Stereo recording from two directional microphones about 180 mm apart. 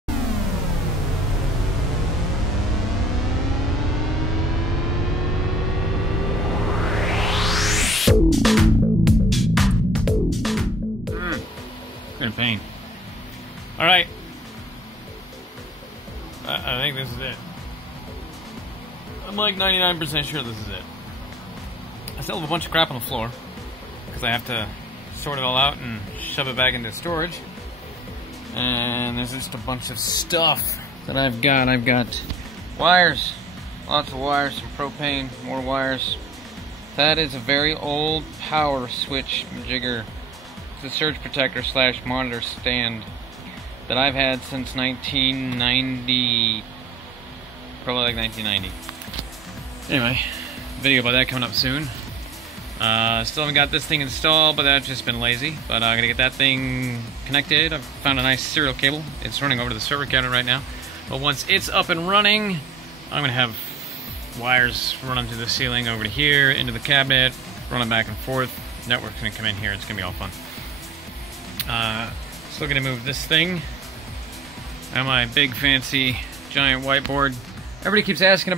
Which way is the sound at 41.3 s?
5° left (ahead or behind).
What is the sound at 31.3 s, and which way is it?
Speech, 45° left (ahead or behind).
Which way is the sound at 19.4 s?
15° left (ahead or behind).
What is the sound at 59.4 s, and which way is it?
Speech, 15° right (ahead or behind).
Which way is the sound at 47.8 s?
Centre (ahead or behind).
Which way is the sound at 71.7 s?
Centre (ahead or behind).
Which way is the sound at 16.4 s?
10° left (ahead or behind).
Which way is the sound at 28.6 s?
10° left (ahead or behind).